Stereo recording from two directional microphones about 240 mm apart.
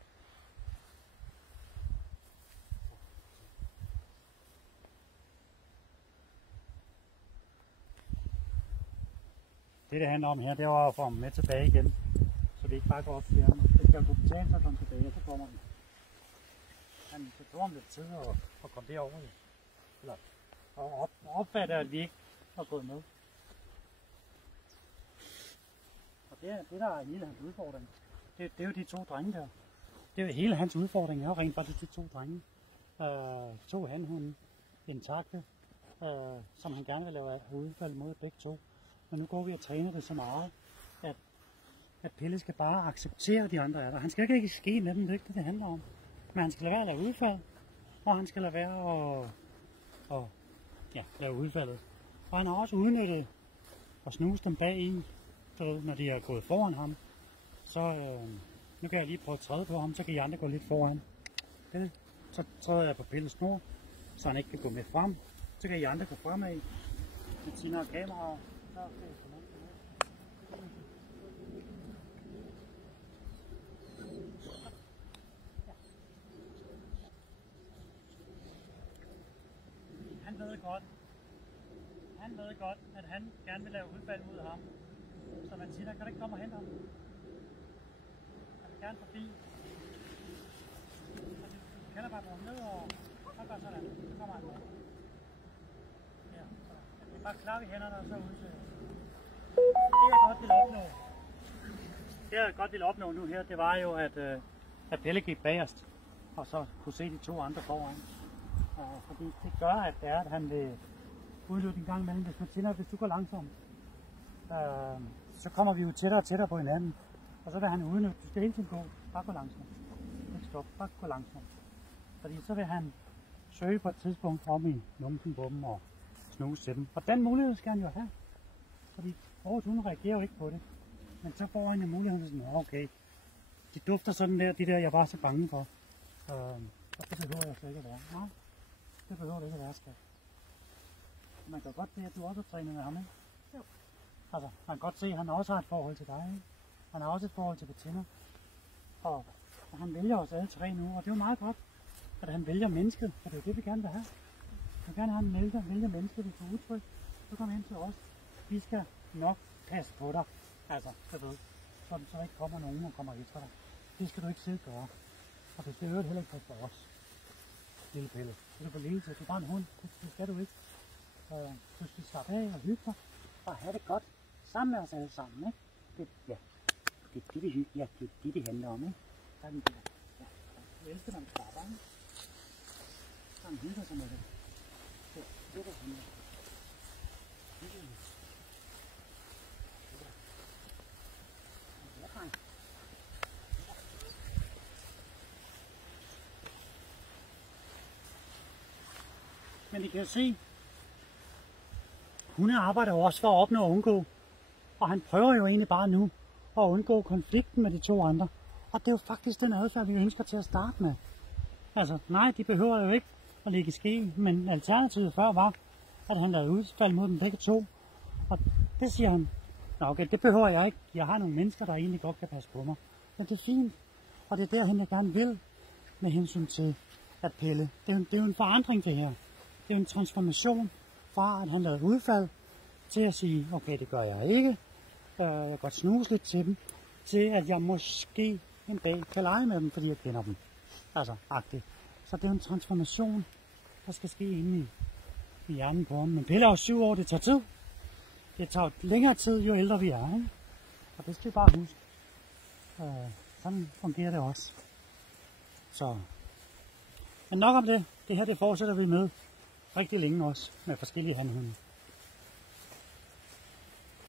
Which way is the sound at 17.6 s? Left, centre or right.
Centre.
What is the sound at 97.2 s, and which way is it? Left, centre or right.
Speech, centre.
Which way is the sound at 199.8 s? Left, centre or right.
Left.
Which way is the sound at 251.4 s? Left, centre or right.
Centre.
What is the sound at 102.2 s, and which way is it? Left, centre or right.
Speech, centre.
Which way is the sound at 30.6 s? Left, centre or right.
Right.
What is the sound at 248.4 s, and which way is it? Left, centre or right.
Speech, right.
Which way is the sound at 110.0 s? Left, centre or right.
Centre.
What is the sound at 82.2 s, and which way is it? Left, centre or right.
Speech, centre.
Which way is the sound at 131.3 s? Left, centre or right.
Left.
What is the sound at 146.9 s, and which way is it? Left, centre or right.
Speech, centre.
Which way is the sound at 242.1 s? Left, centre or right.
Centre.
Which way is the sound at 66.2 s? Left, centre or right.
Left.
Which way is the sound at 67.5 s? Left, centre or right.
Left.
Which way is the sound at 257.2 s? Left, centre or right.
Right.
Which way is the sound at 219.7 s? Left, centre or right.
Right.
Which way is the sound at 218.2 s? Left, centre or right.
Right.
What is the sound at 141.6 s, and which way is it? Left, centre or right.
Speech, centre.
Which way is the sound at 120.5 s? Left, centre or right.
Centre.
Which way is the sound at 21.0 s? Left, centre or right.
Centre.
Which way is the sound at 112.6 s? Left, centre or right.
Centre.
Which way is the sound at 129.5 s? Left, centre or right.
Left.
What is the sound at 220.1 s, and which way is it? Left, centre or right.
Speech, centre.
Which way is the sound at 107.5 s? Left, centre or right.
Centre.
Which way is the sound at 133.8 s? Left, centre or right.
Left.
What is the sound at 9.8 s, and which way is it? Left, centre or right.
Speech, left.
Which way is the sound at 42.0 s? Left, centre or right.
Left.